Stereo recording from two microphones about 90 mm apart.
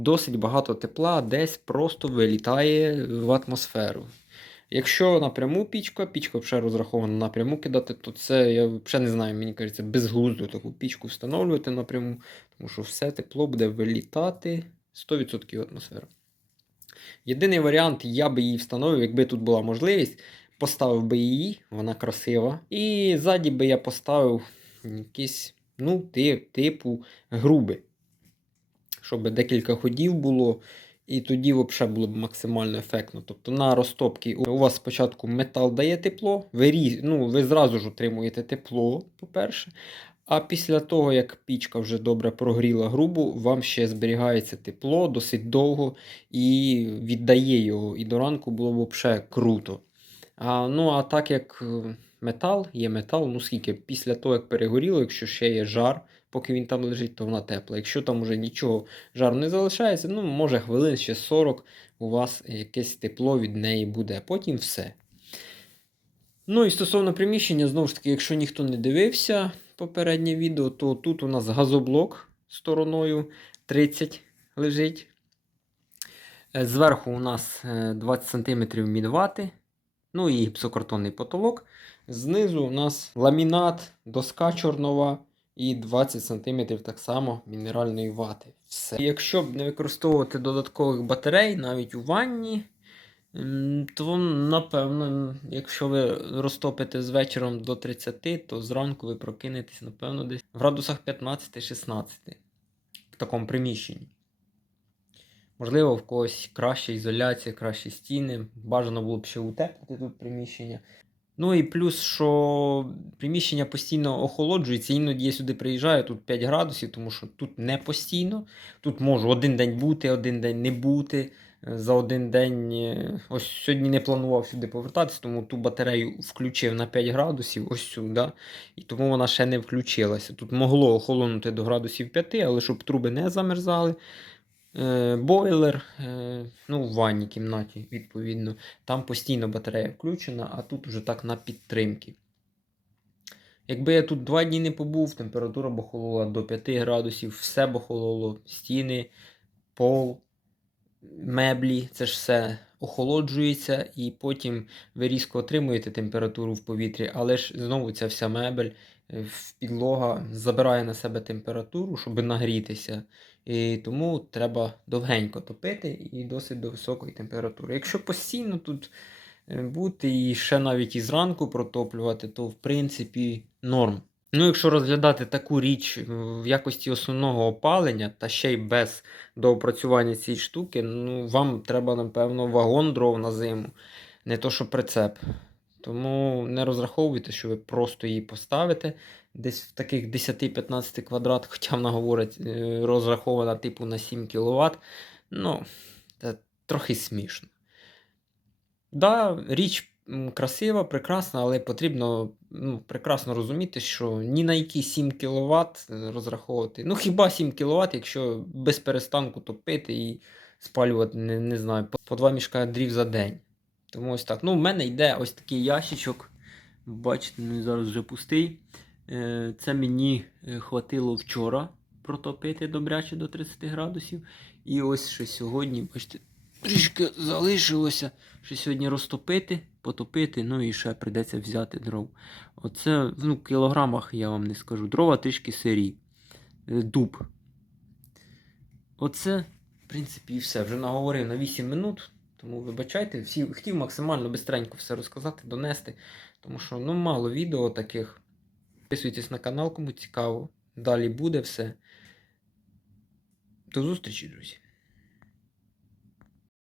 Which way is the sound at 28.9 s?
15° right (ahead or behind).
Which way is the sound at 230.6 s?
25° right (ahead or behind).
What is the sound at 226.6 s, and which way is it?
Speech, 25° left (ahead or behind).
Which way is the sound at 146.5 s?
15° right (ahead or behind).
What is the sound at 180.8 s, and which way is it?
Speech, 5° right (ahead or behind).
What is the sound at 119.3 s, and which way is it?
Speech, 5° right (ahead or behind).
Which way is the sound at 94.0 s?
20° right (ahead or behind).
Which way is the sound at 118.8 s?
25° right (ahead or behind).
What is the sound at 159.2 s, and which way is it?
Speech, 25° right (ahead or behind).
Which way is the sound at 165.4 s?
35° right (ahead or behind).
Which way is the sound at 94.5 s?
35° right (ahead or behind).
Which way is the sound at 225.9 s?
5° left (ahead or behind).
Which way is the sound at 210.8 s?
15° right (ahead or behind).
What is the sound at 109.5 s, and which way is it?
Speech, 35° right (ahead or behind).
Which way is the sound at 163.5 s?
5° left (ahead or behind).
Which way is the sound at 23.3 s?
10° right (ahead or behind).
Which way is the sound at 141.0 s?
15° right (ahead or behind).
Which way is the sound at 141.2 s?
Centre (ahead or behind).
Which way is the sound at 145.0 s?
35° right (ahead or behind).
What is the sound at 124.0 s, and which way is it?
Speech, 40° right (ahead or behind).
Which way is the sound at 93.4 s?
20° right (ahead or behind).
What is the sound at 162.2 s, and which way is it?
Speech, 15° right (ahead or behind).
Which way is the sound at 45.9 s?
Centre (ahead or behind).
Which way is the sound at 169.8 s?
25° right (ahead or behind).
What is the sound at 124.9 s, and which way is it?
Speech, 15° right (ahead or behind).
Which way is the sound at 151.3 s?
10° right (ahead or behind).